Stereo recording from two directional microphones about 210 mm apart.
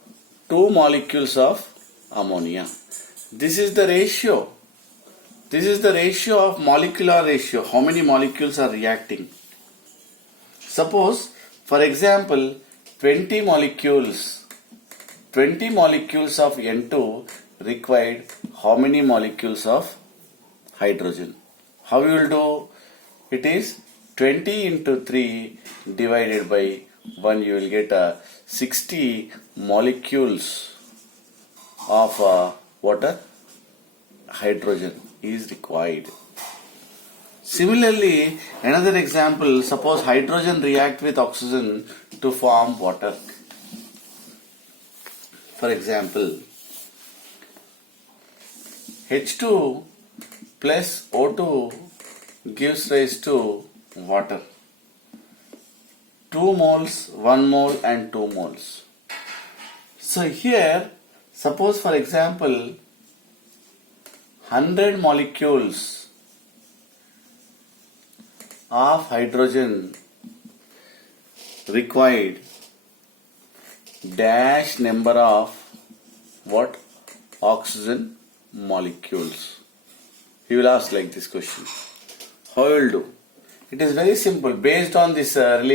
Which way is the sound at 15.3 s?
50° left (ahead or behind).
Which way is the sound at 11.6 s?
55° left (ahead or behind).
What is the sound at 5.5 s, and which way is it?
Speech, 55° left (ahead or behind).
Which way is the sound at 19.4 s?
50° left (ahead or behind).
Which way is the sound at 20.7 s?
55° left (ahead or behind).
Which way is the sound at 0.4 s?
55° left (ahead or behind).